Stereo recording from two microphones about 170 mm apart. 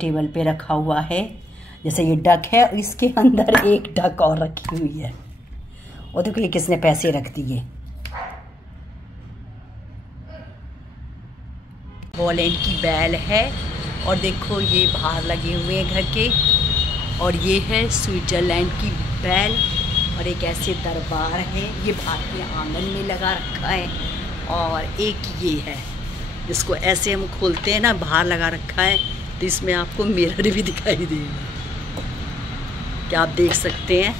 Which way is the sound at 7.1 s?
15° left (ahead or behind).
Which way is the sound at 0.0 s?
5° left (ahead or behind).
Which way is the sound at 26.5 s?
20° right (ahead or behind).